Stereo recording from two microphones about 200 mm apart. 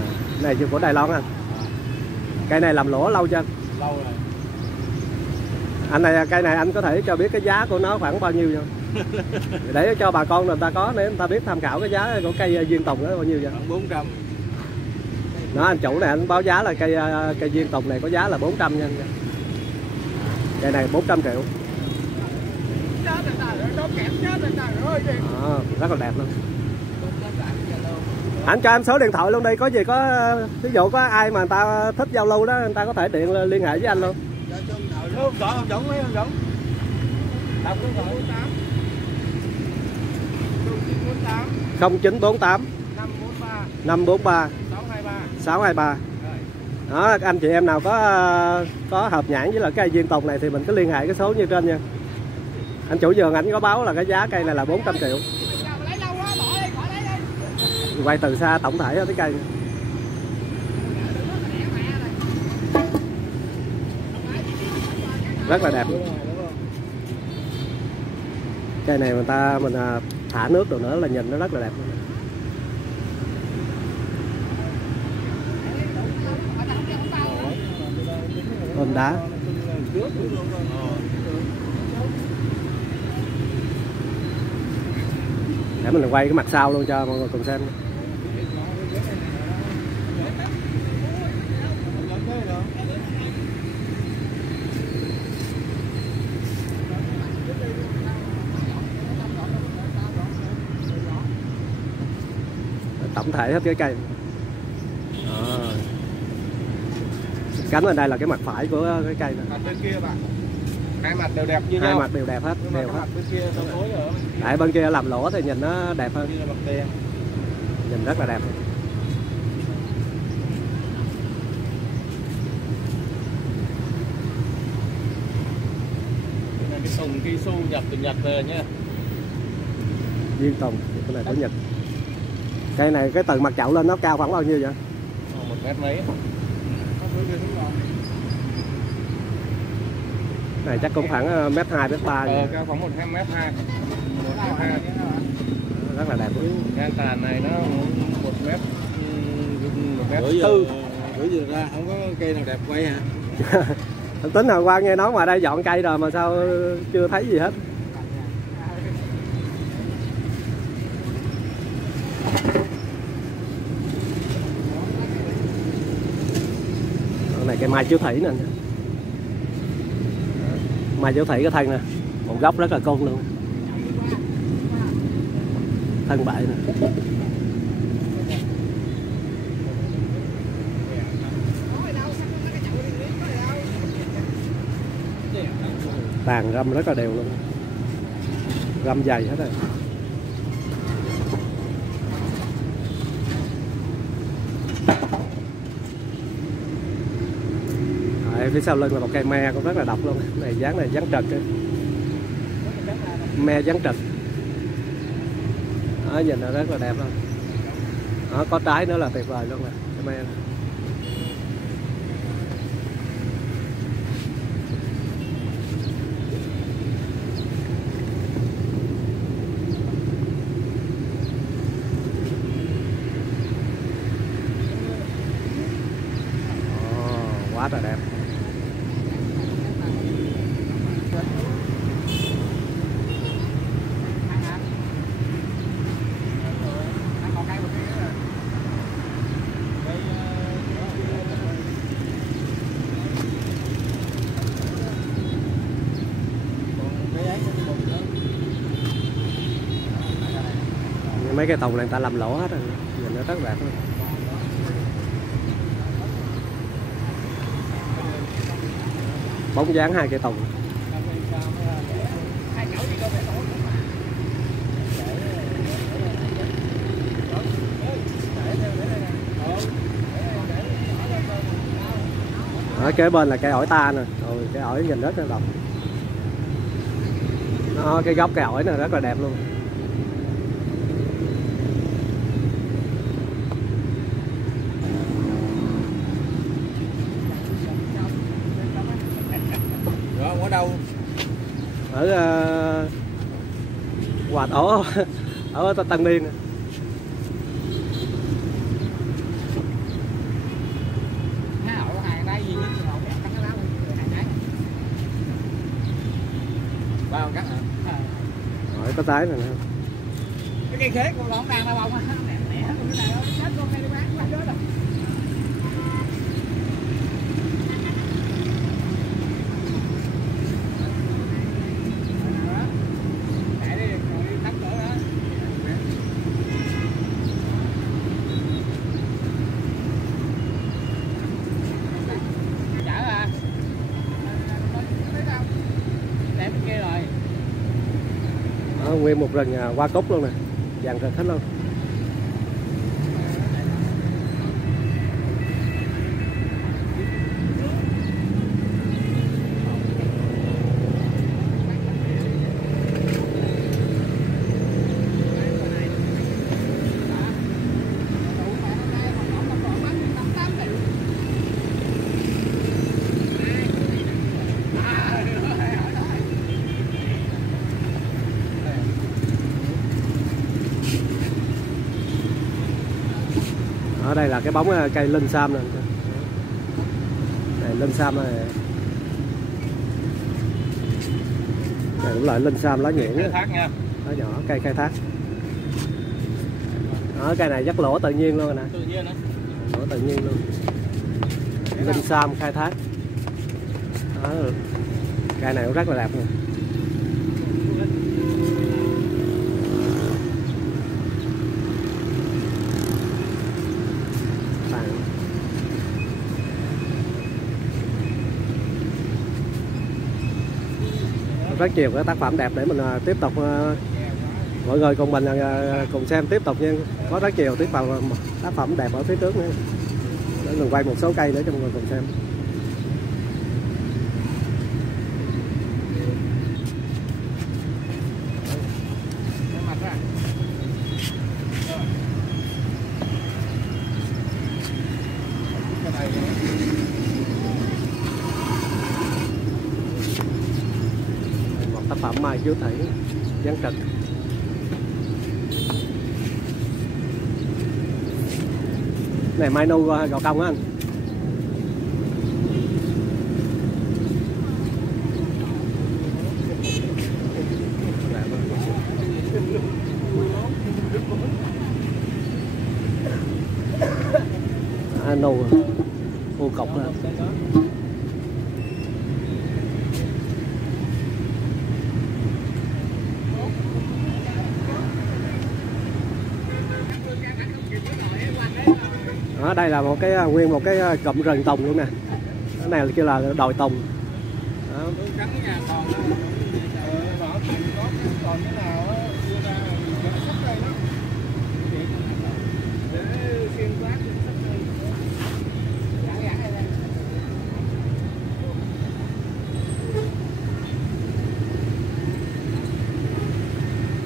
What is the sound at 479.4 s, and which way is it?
Speech, 10° left (ahead or behind).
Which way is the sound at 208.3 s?
Centre (ahead or behind).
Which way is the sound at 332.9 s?
50° right (ahead or behind).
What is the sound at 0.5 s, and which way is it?
Speech, 5° left (ahead or behind).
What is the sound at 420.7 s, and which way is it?
Speech, 15° left (ahead or behind).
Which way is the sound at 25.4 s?
5° left (ahead or behind).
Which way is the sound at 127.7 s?
30° left (ahead or behind).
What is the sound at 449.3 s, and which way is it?
Speech, 5° left (ahead or behind).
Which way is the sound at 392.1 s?
10° left (ahead or behind).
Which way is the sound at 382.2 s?
10° left (ahead or behind).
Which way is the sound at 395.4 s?
5° left (ahead or behind).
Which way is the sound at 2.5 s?
10° left (ahead or behind).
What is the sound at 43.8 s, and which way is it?
Speech, 5° left (ahead or behind).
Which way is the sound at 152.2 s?
50° right (ahead or behind).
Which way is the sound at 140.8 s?
5° left (ahead or behind).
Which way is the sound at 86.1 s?
10° left (ahead or behind).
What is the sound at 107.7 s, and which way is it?
Speech, 5° left (ahead or behind).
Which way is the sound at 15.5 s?
5° left (ahead or behind).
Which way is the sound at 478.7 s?
40° left (ahead or behind).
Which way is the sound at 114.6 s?
5° left (ahead or behind).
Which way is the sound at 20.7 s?
10° left (ahead or behind).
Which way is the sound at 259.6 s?
5° left (ahead or behind).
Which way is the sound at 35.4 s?
5° left (ahead or behind).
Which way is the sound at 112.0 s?
5° left (ahead or behind).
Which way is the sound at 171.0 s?
Centre (ahead or behind).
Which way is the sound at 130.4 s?
10° left (ahead or behind).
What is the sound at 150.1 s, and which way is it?
Speech, 35° right (ahead or behind).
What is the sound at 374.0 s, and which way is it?
Speech, 5° left (ahead or behind).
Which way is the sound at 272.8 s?
10° left (ahead or behind).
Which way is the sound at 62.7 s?
20° left (ahead or behind).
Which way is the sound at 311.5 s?
40° right (ahead or behind).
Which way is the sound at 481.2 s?
5° left (ahead or behind).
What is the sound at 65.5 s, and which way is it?
Speech, 5° left (ahead or behind).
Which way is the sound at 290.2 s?
40° right (ahead or behind).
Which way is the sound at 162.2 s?
45° right (ahead or behind).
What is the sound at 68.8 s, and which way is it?
Speech, 20° left (ahead or behind).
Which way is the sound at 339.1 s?
10° left (ahead or behind).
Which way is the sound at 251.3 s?
Centre (ahead or behind).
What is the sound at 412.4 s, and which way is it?
Speech, 10° left (ahead or behind).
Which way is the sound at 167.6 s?
5° left (ahead or behind).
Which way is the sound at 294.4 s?
5° left (ahead or behind).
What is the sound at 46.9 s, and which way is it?
Speech, centre (ahead or behind).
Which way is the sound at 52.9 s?
5° left (ahead or behind).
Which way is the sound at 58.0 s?
10° left (ahead or behind).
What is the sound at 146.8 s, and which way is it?
Speech, 50° right (ahead or behind).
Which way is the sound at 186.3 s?
10° left (ahead or behind).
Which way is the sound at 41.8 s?
5° left (ahead or behind).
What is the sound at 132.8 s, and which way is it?
Speech, 20° left (ahead or behind).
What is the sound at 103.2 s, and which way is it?
Speech, 5° left (ahead or behind).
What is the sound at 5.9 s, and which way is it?
Speech, 5° left (ahead or behind).